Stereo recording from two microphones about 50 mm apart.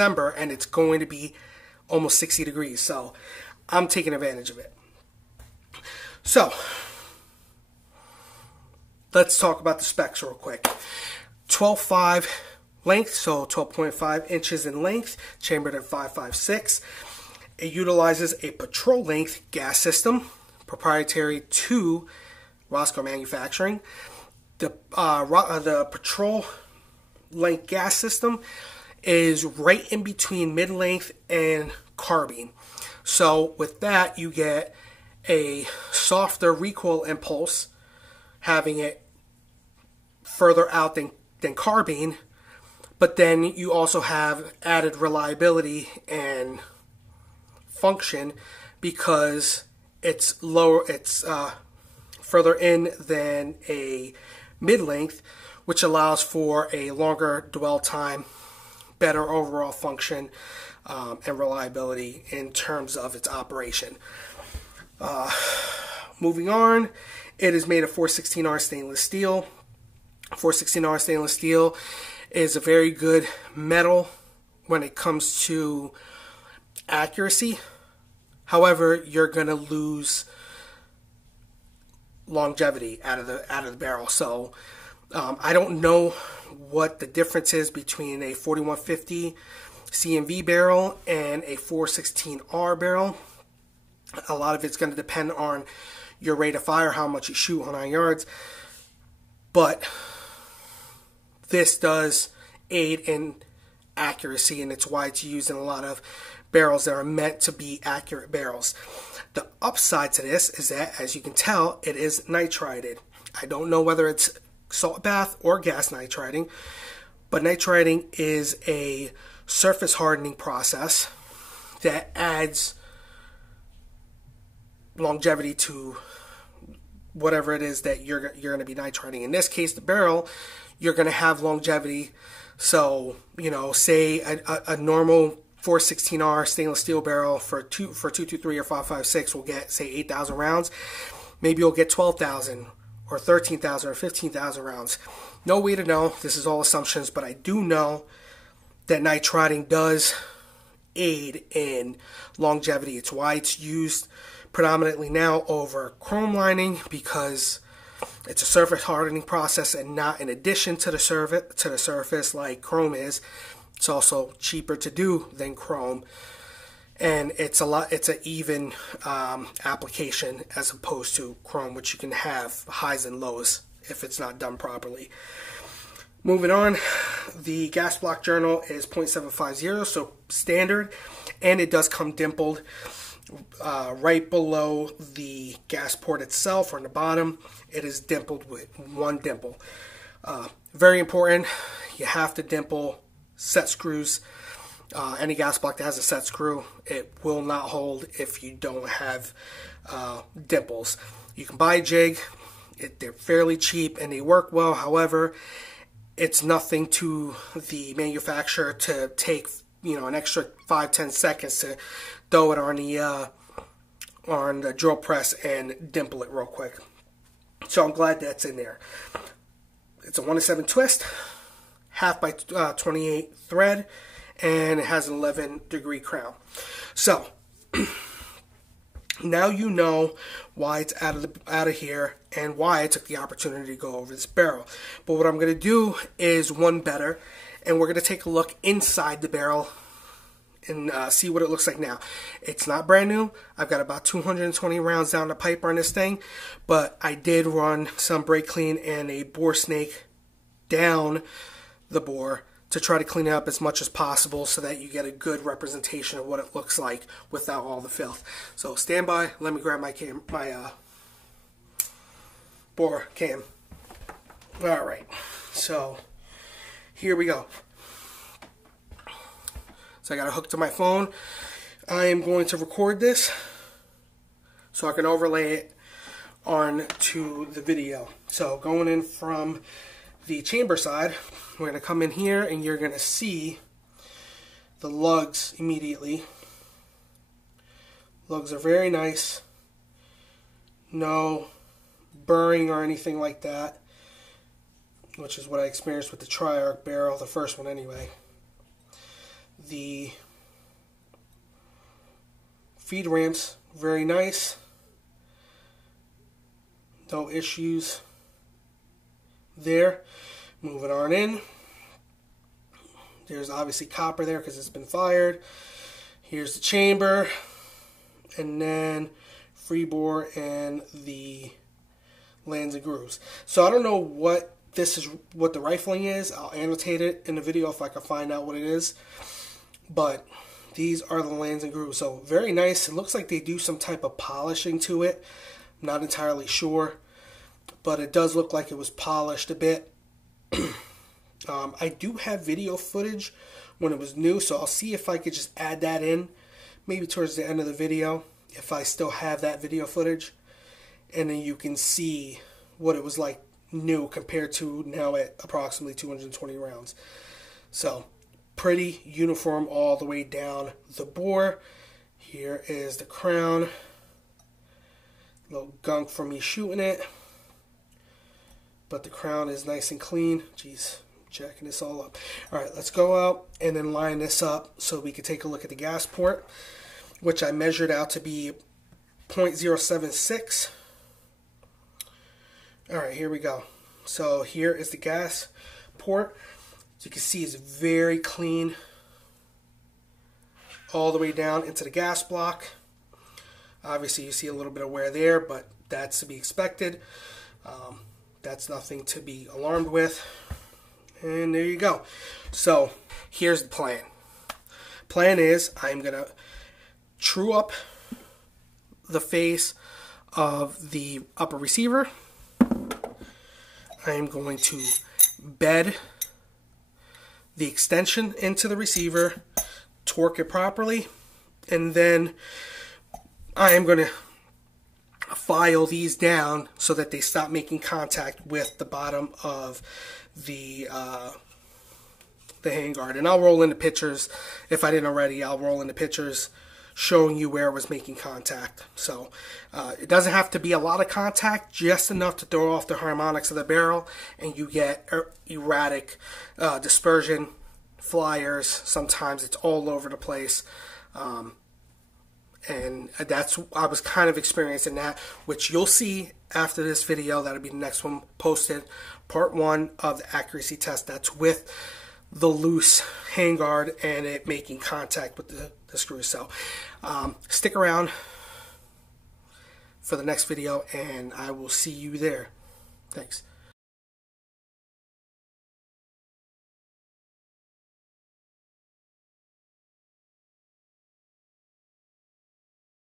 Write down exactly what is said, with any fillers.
December, and it's going to be almost sixty degrees, so I'm taking advantage of it. So, let's talk about the specs real quick. twelve point five length, so twelve point five inches in length, chambered at five five six. It utilizes a patrol length gas system, proprietary to Rosco Manufacturing. The, uh, the patrol length gas system is right in between mid-length and carbine. So with that, you get a softer recoil impulse, having it further out than, than carbine, but then you also have added reliability and function because it's lower, it's uh, further in than a mid-length, which allows for a longer dwell time, better overall function, um, and reliability in terms of its operation. Uh, moving on, it is made of four sixteen R stainless steel. four sixteen R stainless steel is a very good metal when it comes to accuracy. However, you're going to lose longevity out of the out of the barrel. So um, I don't know what the difference is between a forty-one fifty C M V barrel and a four sixteen R barrel. A lot of it's going to depend on your rate of fire, how much you shoot on nine yards. But this does aid in accuracy, and it's why it's used in a lot of barrels that are meant to be accurate barrels. The upside to this is that, as you can tell, it is nitrided. I don't know whether it's salt bath or gas nitriding, but nitriding is a surface hardening process that adds longevity to whatever it is that you're you're going to be nitriding. In this case, the barrel, you're going to have longevity. So, you know, say a, a, a normal four sixteen R stainless steel barrel for two for two twenty-three or five five six will get, say, eight thousand rounds. Maybe you'll get twelve thousand or thirteen thousand or fifteen thousand rounds. No way to know. This is all assumptions, but I do know that nitriding does aid in longevity. It's why it's used predominantly now over chrome lining, because it's a surface hardening process and not in addition to the surface to the surface like chrome is. It's also cheaper to do than chrome, and it's a lot. It's an even um, application as opposed to chrome, which you can have highs and lows if it's not done properly. Moving on, the gas block journal is point seven five zero, so standard, and it does come dimpled uh, right below the gas port itself, or on the bottom. It is dimpled with one dimple. Uh, very important. You have to dimple set screws. Uh, any gas block that has a set screw, it will not hold if you don't have uh, dimples. You can buy a jig. It, they're fairly cheap and they work well. However, it's nothing to the manufacturer to take, you know, an extra five, ten seconds to throw it on the uh, on the drill press and dimple it real quick. So I'm glad that's in there. It's a one to seven twist, half by uh, twenty-eight thread, and it has an eleven degree crown. So now you know why it's out of the, out of here and why I took the opportunity to go over this barrel. But what I'm going to do is one better, and we're going to take a look inside the barrel and uh, see what it looks like now. It's not brand new. I've got about two hundred twenty rounds down the pipe on this thing, but I did run some brake clean and a bore snake down the boar to try to clean it up as much as possible so that you get a good representation of what it looks like without all the filth. So stand by, let me grab my cam, my uh, boar cam. Alright, so here we go. So I got it hooked to my phone. I am going to record this so I can overlay it onto the video. So going in from the chamber side, we're going to come in here and you're going to see the lugs immediately. Lugs are very nice. No burring or anything like that, which is what I experienced with the Tri-Arc barrel, the first one anyway. The feed ramps, very nice. No issues there. Moving on in. There's obviously copper there because it's been fired. Here's the chamber. And then free bore and the lands and grooves. So I don't know what this is, what the rifling is. I'll annotate it in the video if I can find out what it is. But these are the lands and grooves. So very nice. It looks like they do some type of polishing to it. I'm not entirely sure, but it does look like it was polished a bit. um, I do have video footage when it was new, so I'll see if I could just add that in maybe towards the end of the video if I still have that video footage, and then you can see what it was like new compared to now at approximately two hundred twenty rounds. So pretty uniform all the way down the bore. Here is the crown. A little gunk from me shooting it, but the crown is nice and clean. Jeez, I'm jacking this all up. Alright, let's go out and then line this up so we can take a look at the gas port, which I measured out to be point zero seven six. Alright, here we go. So here is the gas port. As you can see, it's very clean all the way down into the gas block. Obviously you see a little bit of wear there, but that's to be expected. Um, that's nothing to be alarmed with. And there you go. So here's the plan. Plan is I'm going to true up the face of the upper receiver. I am going to bed the extension into the receiver, torque it properly, and then I am going to file these down so that they stop making contact with the bottom of the uh, the handguard. And I'll roll into pictures, if I didn't already, I'll roll into pictures showing you where it was making contact. So uh, it doesn't have to be a lot of contact, just enough to throw off the harmonics of the barrel, and you get er erratic uh, dispersion, flyers. Sometimes it's all over the place. Um, and that's, I was kind of experiencing that, which you'll see after this video. That'll be the next one posted, part one of the accuracy test. That's with the loose handguard and it making contact with the, the screws. So um, stick around for the next video and I will see you there. Thanks.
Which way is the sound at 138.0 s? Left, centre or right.
Centre.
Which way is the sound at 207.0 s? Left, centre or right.
Centre.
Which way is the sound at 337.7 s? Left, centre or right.
Centre.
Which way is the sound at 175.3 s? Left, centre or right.
Centre.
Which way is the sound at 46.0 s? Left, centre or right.
Centre.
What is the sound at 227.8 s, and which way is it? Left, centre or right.
Throat clearing, right.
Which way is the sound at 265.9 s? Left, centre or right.
Right.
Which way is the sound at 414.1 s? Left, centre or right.
Centre.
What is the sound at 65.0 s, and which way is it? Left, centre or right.
Speech, centre.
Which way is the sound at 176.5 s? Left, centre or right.
Centre.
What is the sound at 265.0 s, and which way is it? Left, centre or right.
Whispering, right.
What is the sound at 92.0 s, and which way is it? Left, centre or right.
Speech, centre.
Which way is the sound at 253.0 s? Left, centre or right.
Centre.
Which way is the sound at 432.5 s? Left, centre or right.
Centre.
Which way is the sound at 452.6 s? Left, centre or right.
Centre.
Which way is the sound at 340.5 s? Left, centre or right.
Centre.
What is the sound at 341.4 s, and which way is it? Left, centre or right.
Speech, centre.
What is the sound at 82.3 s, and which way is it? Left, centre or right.
Speech, centre.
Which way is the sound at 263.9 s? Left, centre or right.
Centre.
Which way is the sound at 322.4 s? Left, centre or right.
Centre.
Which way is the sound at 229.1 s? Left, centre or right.
Centre.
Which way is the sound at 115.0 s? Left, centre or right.
Centre.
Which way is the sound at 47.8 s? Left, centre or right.
Centre.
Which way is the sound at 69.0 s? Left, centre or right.
Centre.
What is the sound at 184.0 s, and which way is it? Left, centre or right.
Speech, centre.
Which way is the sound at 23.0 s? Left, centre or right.
Centre.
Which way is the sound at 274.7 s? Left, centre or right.
Right.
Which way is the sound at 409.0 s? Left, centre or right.
Centre.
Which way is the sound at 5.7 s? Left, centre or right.
Centre.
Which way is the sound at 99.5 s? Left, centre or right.
Centre.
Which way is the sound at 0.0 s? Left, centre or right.
Centre.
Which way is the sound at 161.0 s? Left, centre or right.
Centre.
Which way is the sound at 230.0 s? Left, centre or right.
Centre.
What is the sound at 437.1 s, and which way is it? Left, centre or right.
Speech, centre.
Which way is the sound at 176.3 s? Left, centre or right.
Right.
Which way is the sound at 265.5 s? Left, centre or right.
Centre.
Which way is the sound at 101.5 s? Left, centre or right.
Centre.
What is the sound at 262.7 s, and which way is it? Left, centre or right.
Speech, centre.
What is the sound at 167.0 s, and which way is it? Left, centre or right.
Speech, centre.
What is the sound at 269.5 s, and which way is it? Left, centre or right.
Speech, centre.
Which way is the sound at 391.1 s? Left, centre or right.
Centre.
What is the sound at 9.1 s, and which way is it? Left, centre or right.
Speech, centre.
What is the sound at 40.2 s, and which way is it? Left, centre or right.
Speech, centre.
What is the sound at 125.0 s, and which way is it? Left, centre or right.
Speech, centre.